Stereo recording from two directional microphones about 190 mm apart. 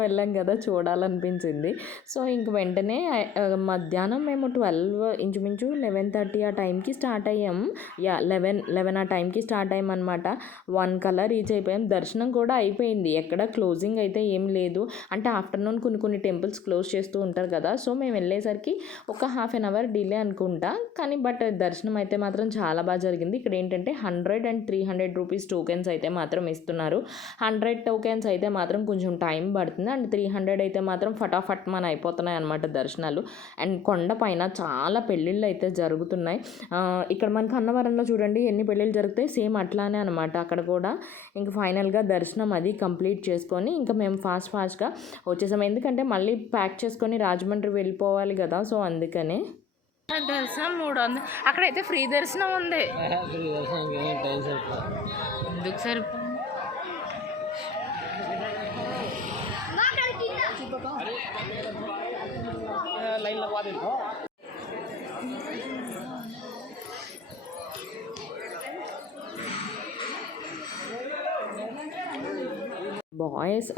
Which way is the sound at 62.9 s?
20° left (ahead or behind).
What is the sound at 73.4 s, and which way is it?
Speech, 10° left (ahead or behind).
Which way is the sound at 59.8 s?
45° left (ahead or behind).